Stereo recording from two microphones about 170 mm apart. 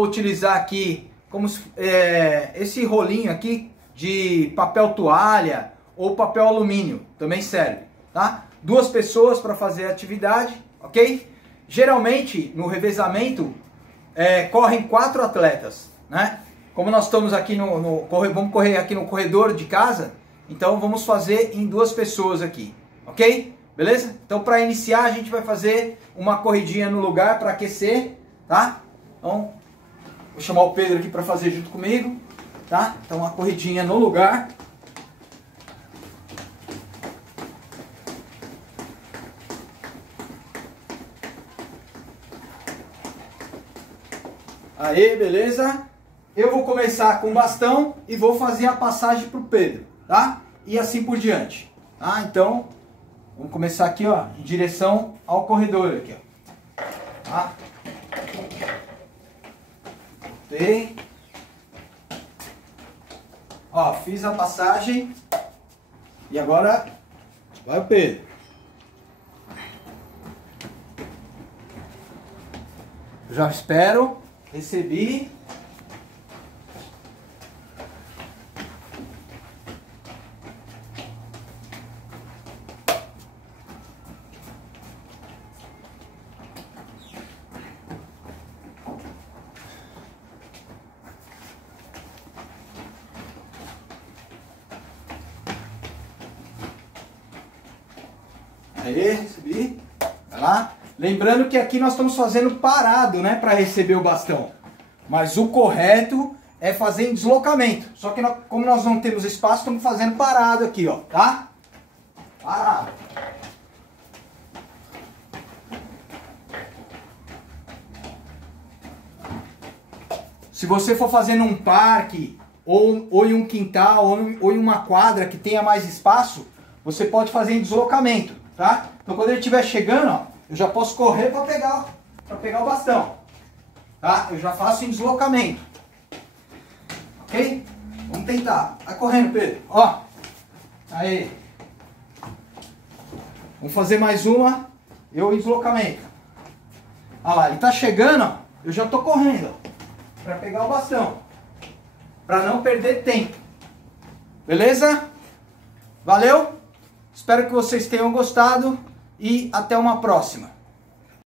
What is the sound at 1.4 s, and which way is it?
A man's voice, 10° left (ahead or behind).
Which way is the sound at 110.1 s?
Centre (ahead or behind).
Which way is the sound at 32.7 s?
15° right (ahead or behind).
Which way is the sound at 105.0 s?
40° left (ahead or behind).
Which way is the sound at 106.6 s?
5° left (ahead or behind).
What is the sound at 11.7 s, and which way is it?
Speech, 5° left (ahead or behind).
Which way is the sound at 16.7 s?
10° left (ahead or behind).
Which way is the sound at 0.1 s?
Centre (ahead or behind).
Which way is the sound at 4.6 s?
Centre (ahead or behind).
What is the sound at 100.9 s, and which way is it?
Speech, 15° left (ahead or behind).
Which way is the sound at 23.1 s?
Centre (ahead or behind).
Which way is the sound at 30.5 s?
5° right (ahead or behind).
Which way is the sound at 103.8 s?
75° left (ahead or behind).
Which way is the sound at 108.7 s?
10° left (ahead or behind).